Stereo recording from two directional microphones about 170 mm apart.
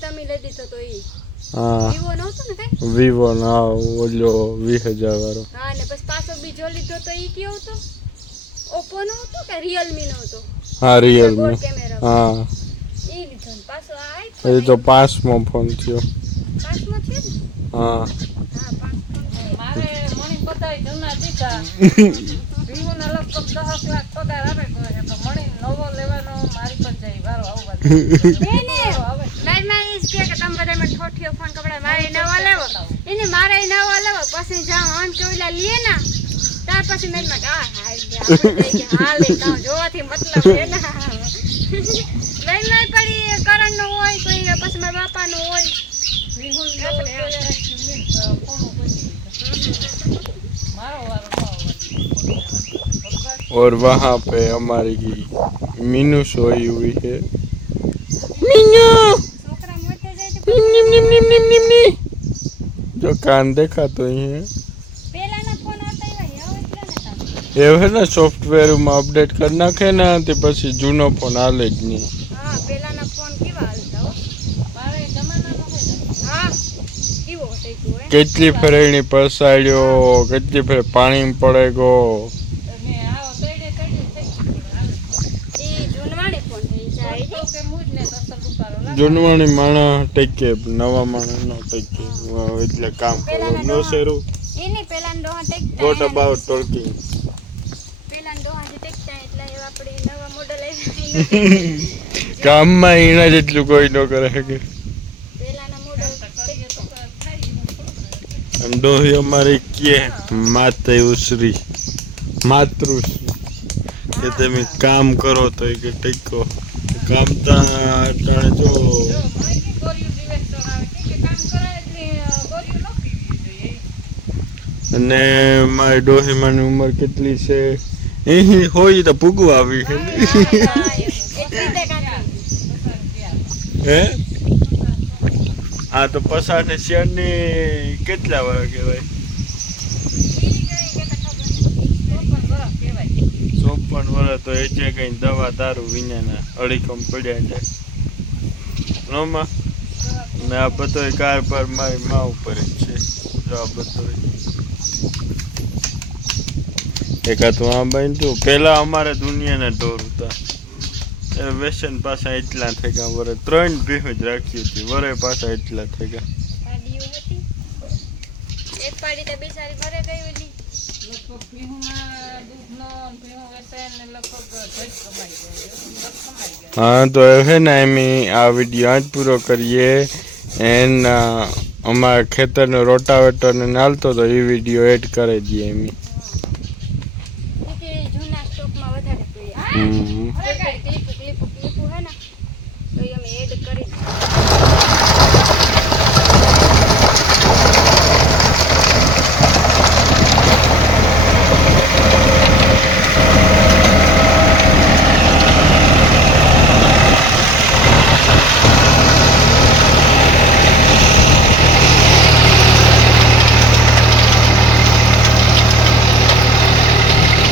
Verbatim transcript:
તમે લઈ દીધો તો ઈ હા વિવો નહોતો ને કઈ વિવો ના ઓલો વીસ હજાર વાળો હા ને પછી પાછો બીજો લીધો તો ઈ કેવો હતો ઓપ્પો નો હતો કે રિયલમી નો હતો હા રિયલમી હા ઈ લીધો પાછો આ એ તો પાંચમો ફોન થયો પાંચમો થયો હા હા પાંચમો મારે મણી બતાઈ જના દીધા વિવો ના લગભગ દસ લાખ પગાર આપે તો મણી નવો લેવાનો મારી પર જાય વારો આવવા બેને લાઈનમાં ઈ કે કે તમે બધા મે ઠોઠિયો ફોન કપડા મારે નવો લેવો એને મારે નવો લેવો પછી જાવ આન કોઈલા લે ના ત્યાર પછી મેં માં આ હાલ દે આપણે કે હાલે કાં જોવાથી મતલબ હે ના લાઈનમાં પડી કરણ નો હોય કોઈ પછી મારા બાપા નો હોય વિહુલ આપણે ફોન મારો વારો और वहाँ पे हमारी मीनू सोई हुई है मीनू निम निम निम निम निम निम जो कान देखा तो ही है ये है ना सॉफ्टवेर में अपडेट कर नाखे ना ते पछी जूनो फोन आले ज नहीं हां पेलाना फोन केवा हालता हो मारे जमानानो होय हां केवो होते तो કેટલી ફેરણી પસાડ્યો કેટલી ફેર પાણી પડે ગો જૂનવાણી માણા ટેકે નવા માણા નો ટેકે એટલે કામ કરો નો શરૂ એની પેલા ડોહા ટેક વોટ અબાઉટ ટોકિંગ પેલા ડોહા જે ટેકતા એટલે એ આપણે નવા મોડલ આવી કામ માં એના જેટલું કોઈ ન કરે કે પેલાના મોડલ એમ ડોહી અમારી કે માતૃશ્રી માતૃશ્રી કે તમે કામ કરો તો એ કે ટેકો काम ता टाणे जो ने मारी डोही मानी उम्र કેટલી છે એહી હોય તો પૂગવા આવી હે હે આ તો પસાને શિયાળની કેટલા વર્ષ કહેવાય ચોપન વર્ષ તો એ જે કઈ દવા દારૂ વિનાના અડીકમ પડ્યા જાય નોમાં ને આ બધો કારભાર મારી મા ઉપર જ છે જો આ બધો એકા તો આ બાઈ તો પેલા અમારે દુનિયાના ઢોર હતા એ વેસન પાછા એટલા થઈ ગયા વરે ત્રણ ભેહ જ રાખી હતી વરે પાછા એટલા થઈ ગયા એક પાડી તો બિચારી મરે ગઈ ઓલી લગભગ ભેહુમાં દૂધનો ભેહુ વેસન લગભગ જજ કમાઈ ગયો हाँ तो है ना मैं आ वीडियो आज पूरा करिए एन हमारे खेतर ने रोटावेटर ने नालतो तो ये वीडियो एड कर दिए मैं क्योंकि जूना स्टॉक में વધારે પડી હમ ક્લિપ ક્લિપ ક્લિપ है ना तो ये मैं ऐड કરી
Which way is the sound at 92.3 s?
25° right (ahead or behind).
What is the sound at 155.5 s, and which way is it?
Horse, 30° left (ahead or behind).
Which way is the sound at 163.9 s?
10° right (ahead or behind).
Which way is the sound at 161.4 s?
15° right (ahead or behind).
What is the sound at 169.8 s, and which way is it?
Child singing, 60° left (ahead or behind).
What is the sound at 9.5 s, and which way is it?
Speech, 25° left (ahead or behind).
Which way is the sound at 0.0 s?
20° left (ahead or behind).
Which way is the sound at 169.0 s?
85° left.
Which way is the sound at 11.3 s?
15° left (ahead or behind).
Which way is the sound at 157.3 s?
5° left (ahead or behind).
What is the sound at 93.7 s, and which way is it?
Speech, 35° right (ahead or behind).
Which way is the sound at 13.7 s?
25° left (ahead or behind).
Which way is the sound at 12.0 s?
30° left (ahead or behind).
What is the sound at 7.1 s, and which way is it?
Speech, 25° left (ahead or behind).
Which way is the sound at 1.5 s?
15° left (ahead or behind).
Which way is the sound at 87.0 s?
10° left (ahead or behind).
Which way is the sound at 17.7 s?
25° left (ahead or behind).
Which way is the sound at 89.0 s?
50° right (ahead or behind).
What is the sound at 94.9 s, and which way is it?
Speech, 20° right (ahead or behind).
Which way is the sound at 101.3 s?
5° right (ahead or behind).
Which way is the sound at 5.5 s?
25° left (ahead or behind).